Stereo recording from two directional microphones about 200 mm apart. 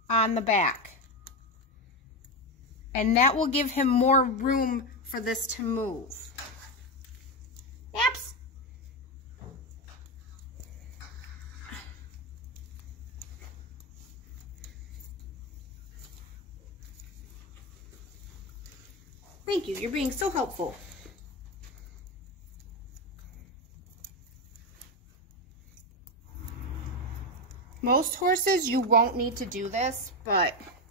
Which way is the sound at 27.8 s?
45° right (ahead or behind).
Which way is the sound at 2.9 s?
35° left (ahead or behind).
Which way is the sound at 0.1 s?
30° left (ahead or behind).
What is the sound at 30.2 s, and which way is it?
A woman's voice, 50° right (ahead or behind).